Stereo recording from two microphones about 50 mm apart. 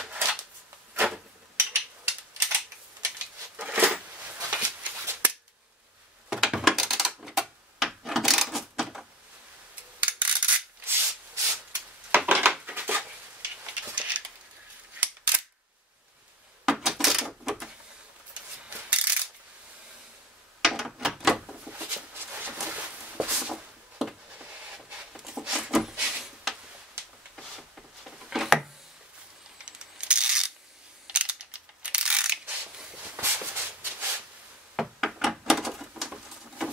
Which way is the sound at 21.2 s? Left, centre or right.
Centre.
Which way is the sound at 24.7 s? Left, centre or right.
Centre.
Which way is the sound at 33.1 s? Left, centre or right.
Right.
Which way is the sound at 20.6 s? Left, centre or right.
Centre.